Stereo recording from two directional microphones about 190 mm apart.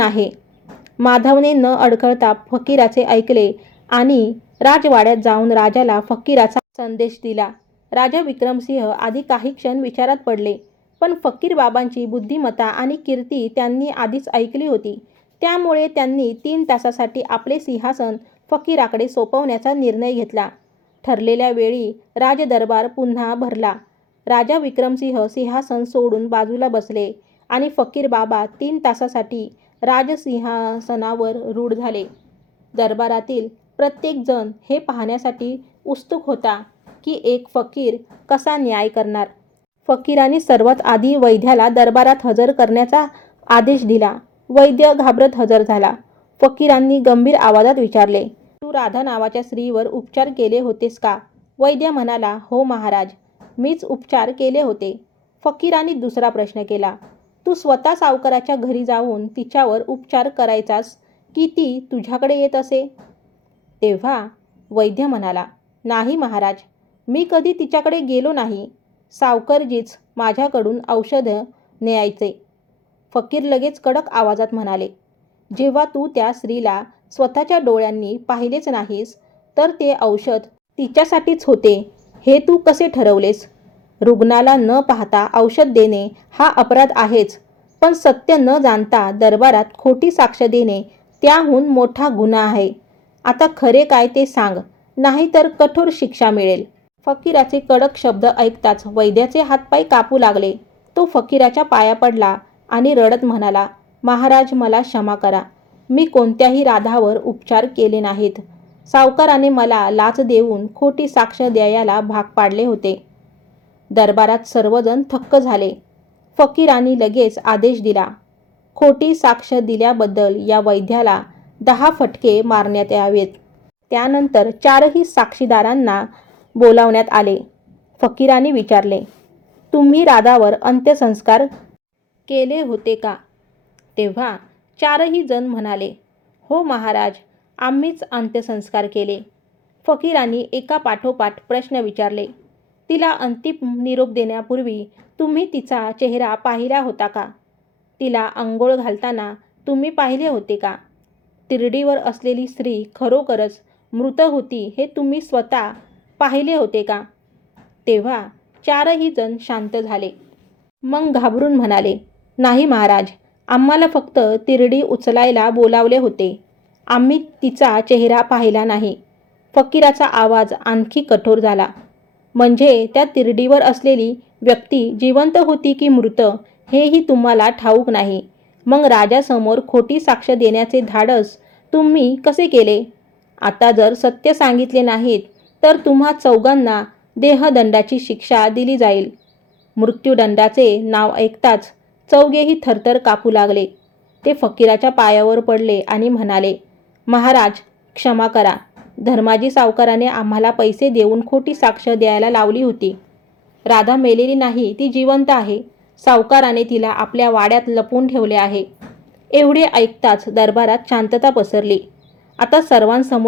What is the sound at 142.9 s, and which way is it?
A woman's voice, 15° left (ahead or behind).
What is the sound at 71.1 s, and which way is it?
Speech, 15° left (ahead or behind).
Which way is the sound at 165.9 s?
20° left (ahead or behind).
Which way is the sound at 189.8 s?
15° left (ahead or behind).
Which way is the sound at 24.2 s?
15° left (ahead or behind).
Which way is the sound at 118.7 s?
15° left (ahead or behind).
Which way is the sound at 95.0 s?
15° left (ahead or behind).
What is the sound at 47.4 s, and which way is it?
A woman's voice, 15° left (ahead or behind).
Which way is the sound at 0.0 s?
15° left (ahead or behind).